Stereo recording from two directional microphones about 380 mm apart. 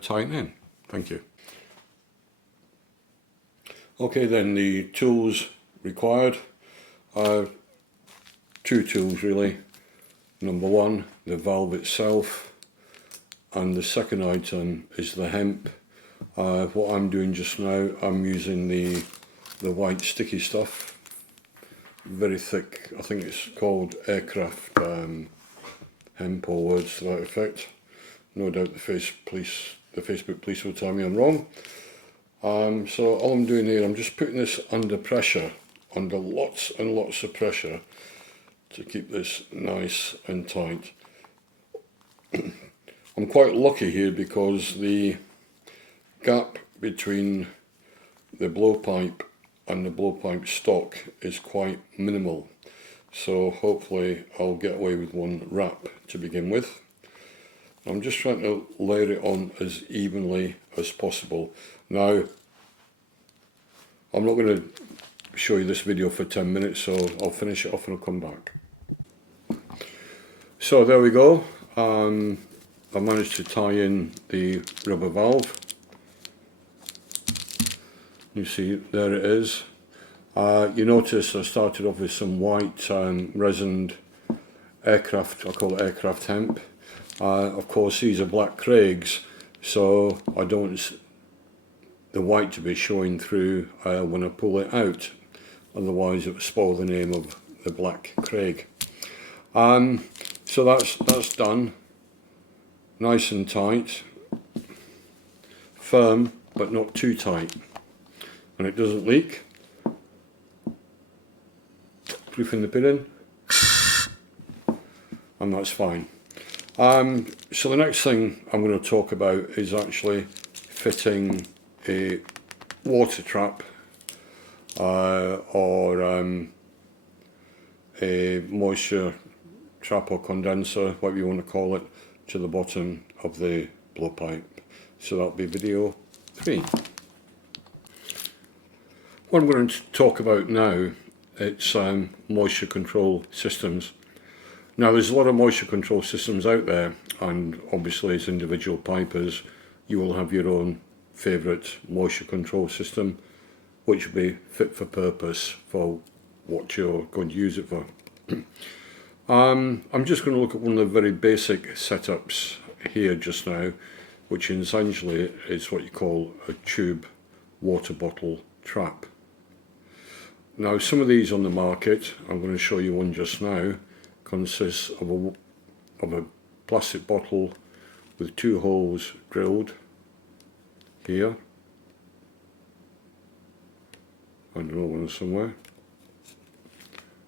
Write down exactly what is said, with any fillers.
tighten in. Thank you. Okay, then the tools required are two tools really. Number one, the valve itself, and the second item is the hemp. Uh, what I'm doing just now, I'm using the the white sticky stuff, very thick. I think it's called aircraft um, hemp or words to that effect. No doubt the face police, the Facebook police will tell me I'm wrong. Um, so all I'm doing here, I'm just putting this under pressure, under lots and lots of pressure, to keep this nice and tight. I'm quite lucky here because the gap between the blowpipe and the blowpipe stock is quite minimal, so hopefully I'll get away with one wrap to begin with. I'm just trying to layer it on as evenly as possible. Now, I'm not going to show you this video for ten minutes, so I'll finish it off and I'll come back. So there we go. Um, I managed to tie in the rubber valve. You see, there it is. Uh, you notice I started off with some white um, resined aircraft, I call it aircraft hemp. Uh, of course these are black craigs, so I don't want the white to be showing through uh, when I pull it out, otherwise it will spoil the name of the black craig. Um, so that's, that's done, nice and tight, firm but not too tight, and it doesn't leak. Proofing the pin in, and that's fine. Um, so the next thing I'm going to talk about is actually fitting a water trap uh, or um, a moisture trap or condenser, whatever you want to call it, to the bottom of the blowpipe. So that'll be video three. What I'm going to talk about now, it's um, moisture control systems. Now there's a lot of moisture control systems out there, and obviously as individual pipers you will have your own favourite moisture control system which will be fit for purpose for what you're going to use it for. um, I'm just going to look at one of the very basic setups here just now, which essentially is what you call a tube water bottle trap. Now some of these on the market, I'm going to show you one just now, consists of a, of a plastic bottle with two holes drilled here and another one somewhere,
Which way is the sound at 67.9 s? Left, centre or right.
Right.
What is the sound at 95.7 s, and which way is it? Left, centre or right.
Speech, right.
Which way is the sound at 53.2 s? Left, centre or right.
Right.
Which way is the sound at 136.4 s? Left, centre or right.
Centre.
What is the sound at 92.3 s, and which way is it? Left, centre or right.
Speech, centre.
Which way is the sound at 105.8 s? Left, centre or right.
Right.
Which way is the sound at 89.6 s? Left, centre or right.
Right.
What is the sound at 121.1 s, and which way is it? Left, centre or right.
Mantra, right.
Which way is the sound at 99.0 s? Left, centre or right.
Right.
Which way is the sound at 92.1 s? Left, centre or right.
Right.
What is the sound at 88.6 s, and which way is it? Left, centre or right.
Speech, centre.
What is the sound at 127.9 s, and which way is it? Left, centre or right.
Speech, right.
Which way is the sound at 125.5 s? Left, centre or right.
Right.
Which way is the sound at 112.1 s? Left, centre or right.
Right.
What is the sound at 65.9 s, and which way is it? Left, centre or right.
Speech, right.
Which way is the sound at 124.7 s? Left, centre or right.
Right.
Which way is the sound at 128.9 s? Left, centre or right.
Right.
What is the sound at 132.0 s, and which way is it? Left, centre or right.
Speech, right.